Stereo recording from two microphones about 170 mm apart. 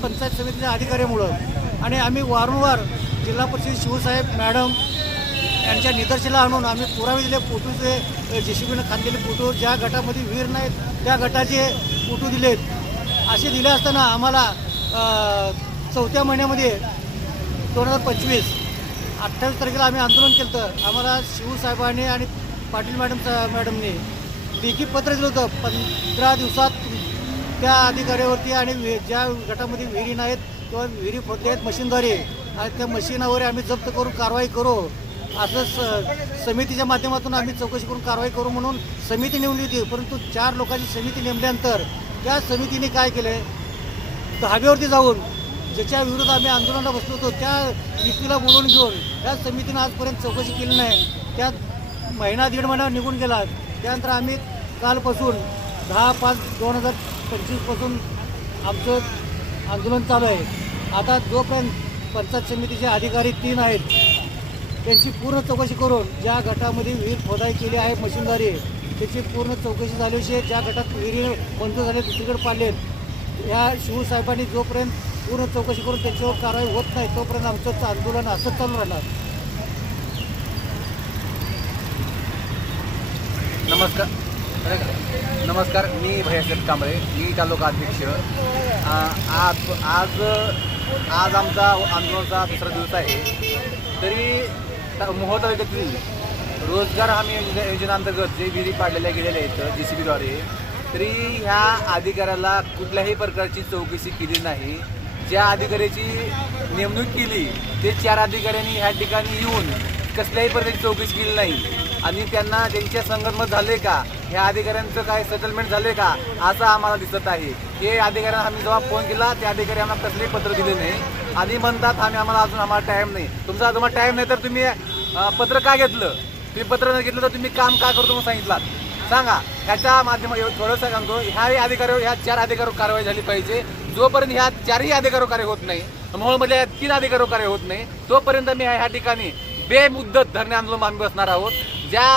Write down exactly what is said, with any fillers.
पंचायत समितीच्या अधिकाऱ्यामुळं आणि आम्ही वारंवार जिल्हा परिषद शिवसाहेब मॅडम यांच्या निदर्शनाला आणून आम्ही पुरावे दिले. फोटोचे जे सी बीनं खांदलेले फोटो, ज्या गटामध्ये विहीर नाहीत त्या गटाचे फोटो दिलेत. असे दिले असताना आम्हाला चौथ्या महिन्यामध्ये दोन हजार पंचवीस अठ्ठावीस तारखेला आम्ही आंदोलन केलं तर आम्हाला शिवसाहेबांनी आणि पाटील मॅडमचा मॅडमने लेखी पत्र दिलं होतं. पंधरा दिवसात त्या अधिकाऱ्यावरती आणि ज्या गटामध्ये विहिरी नाहीत किंवा विहिरी फोडल्या आहेत मशीनद्वारे आणि त्या मशीनावर आम्ही जप्त करून कारवाई करू, असं स समितीच्या माध्यमातून आम्ही चौकशी करून कारवाई करू म्हणून समिती नेमली होती. परंतु चार लोकांची समिती नेमल्यानंतर त्या समितीने काय केलं, धाब्यावरती जाऊन ज्याच्या विरोधात आम्ही आंदोलनाला बसलो होतो त्या व्यक्तीला बोलवून घेऊन त्या समितीनं आजपर्यंत चौकशी केली नाही. त्यात महिना दीड महिना निघून गेला. त्यानंतर आम्ही कालपासून दहा पाच दोन हजार पंचवीसपासून आमचं आंदोलन चालू आहे. आता जोपर्यंत पंचायत समितीचे अधिकारी तीन आहेत त्यांची पूर्ण चौकशी करून ज्या गटामध्ये विहीर खोदाई केली आहे मशीनद्वारे त्याची पूर्ण चौकशी झाल्याशिवाय ज्या गटात विहिरी मंजूर झाले दुसरीकडे पाडलेत या शिवसाहेबांनी जोपर्यंत पूर्ण चौकशी करून त्याच्यावर कारवाई होत नाही तोपर्यंत आमचं आंदोलन असंच चालू राहणार. नमस्कार नमस्कार मी भैयासाहेब कांबळे, मी तालुका अध्यक्ष. आज आज आज आमचा आंदोलनाचा दुसरा दिवस आहे. तरी मोहोळ तालुक्यातील रोजगार हमी योजनेअंतर्गत जे विहिरी पाडलेल्या गेलेल्या आहेत जे सी बीद्वारे, तरी ह्या अधिकाऱ्याला कुठल्याही प्रकारची चौकशी केली नाही. ज्या अधिकाऱ्याची नेमणूक केली ते चार अधिकाऱ्यांनी ह्या ठिकाणी येऊन कसल्याही प्रकारची चौकशी केली नाही आणि त्यांना त्यांच्या संगनमत झाले का, ह्या अधिकाऱ्यांचं काय सेटलमेंट झाले का असं आम्हाला दिसत आहे. हे अधिकाऱ्यांना आम्ही जेव्हा फोन केला त्या अधिकारी आम्हाला कसलेही पत्र दिले नाही आणि म्हणतात आम्ही आम्हाला अजून आम्हाला टाईम नाही. तुमचा तुम्हाला टाईम नाही तर तुम्ही पत्र का घेतलं, तुम्ही पत्र नाही घेतलं तर तुम्ही काम का करतो म्हणून सांगितलं सांगा. ह्याच्या माध्यमात थोडंसं सांगतो, ह्याही अधिकाऱ्यावर ह्या चार अधिकाऱ्यावर कारवाई झाली पाहिजे. जोपर्यंत ह्या चारही अधिकाऱ्यावर कारवाई होत नाही, मोहोळमधल्या तीन अधिकाऱ्यावर कारवाई होत नाही तोपर्यंत मी ह्या ठिकाणी बेमुद्दत धरणे आंदोलन आम्ही बसणार आहोत. ज्या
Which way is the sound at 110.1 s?
15° left (ahead or behind).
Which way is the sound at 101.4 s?
15° left (ahead or behind).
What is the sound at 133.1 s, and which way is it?
Speech, 30° left (ahead or behind).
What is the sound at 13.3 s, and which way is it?
Speech, 20° left (ahead or behind).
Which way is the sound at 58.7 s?
30° left (ahead or behind).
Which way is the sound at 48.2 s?
25° left (ahead or behind).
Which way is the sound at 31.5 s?
20° left (ahead or behind).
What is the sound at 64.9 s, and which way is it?
Speech, 25° left (ahead or behind).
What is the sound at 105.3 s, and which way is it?
Speech, 15° left (ahead or behind).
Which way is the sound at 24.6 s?
20° left (ahead or behind).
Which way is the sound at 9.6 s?
15° left (ahead or behind).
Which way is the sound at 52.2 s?
10° left (ahead or behind).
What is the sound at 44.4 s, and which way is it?
A man's voice, 20° left (ahead or behind).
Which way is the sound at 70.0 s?
25° left (ahead or behind).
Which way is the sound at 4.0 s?
15° left (ahead or behind).